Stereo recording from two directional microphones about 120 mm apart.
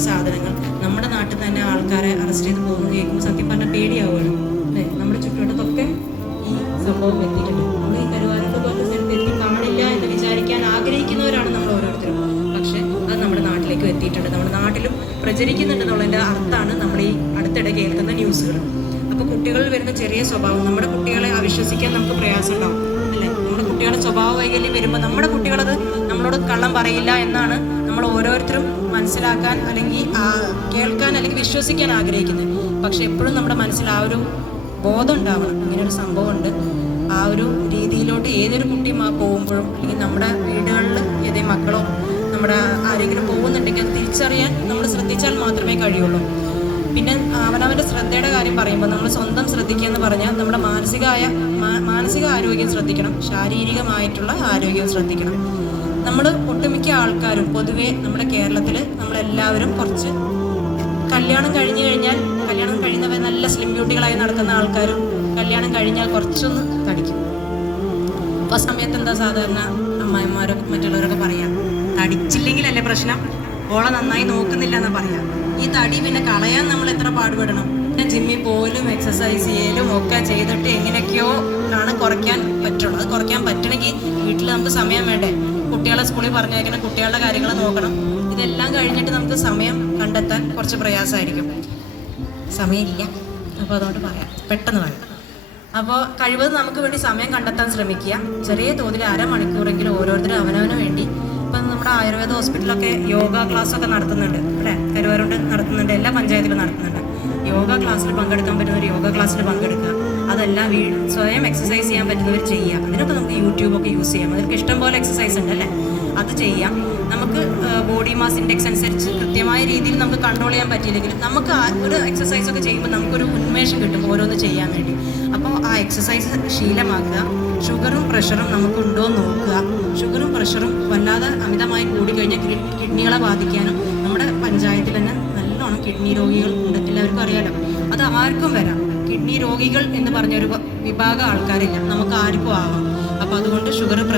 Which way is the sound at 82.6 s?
30° left (ahead or behind).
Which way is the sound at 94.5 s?
30° left (ahead or behind).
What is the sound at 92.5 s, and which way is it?
A woman's voice, 35° left (ahead or behind).